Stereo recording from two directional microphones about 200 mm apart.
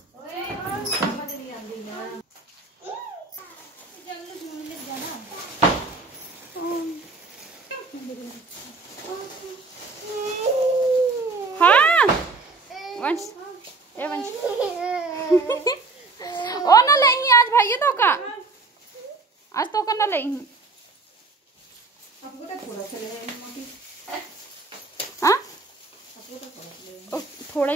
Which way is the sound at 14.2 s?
5° right (ahead or behind).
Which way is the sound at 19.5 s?
15° left (ahead or behind).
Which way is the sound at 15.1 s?
15° left (ahead or behind).